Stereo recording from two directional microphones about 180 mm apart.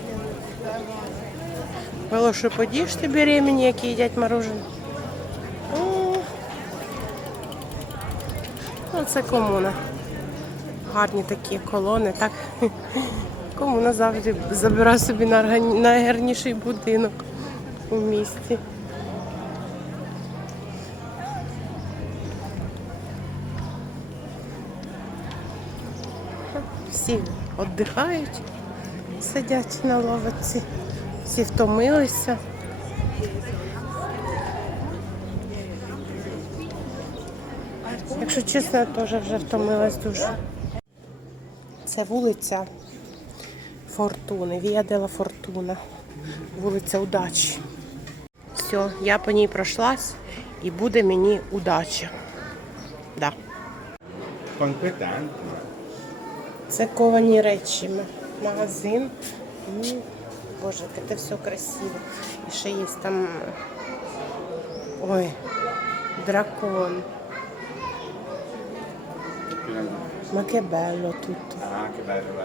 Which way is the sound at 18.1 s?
10° right (ahead or behind).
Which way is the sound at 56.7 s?
30° right (ahead or behind).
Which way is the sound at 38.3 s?
10° right (ahead or behind).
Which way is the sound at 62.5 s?
5° left (ahead or behind).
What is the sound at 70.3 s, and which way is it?
Speech, 25° right (ahead or behind).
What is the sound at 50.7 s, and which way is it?
Speech, 10° left (ahead or behind).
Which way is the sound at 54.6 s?
50° right (ahead or behind).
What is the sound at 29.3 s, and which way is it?
A woman's voice, 15° right (ahead or behind).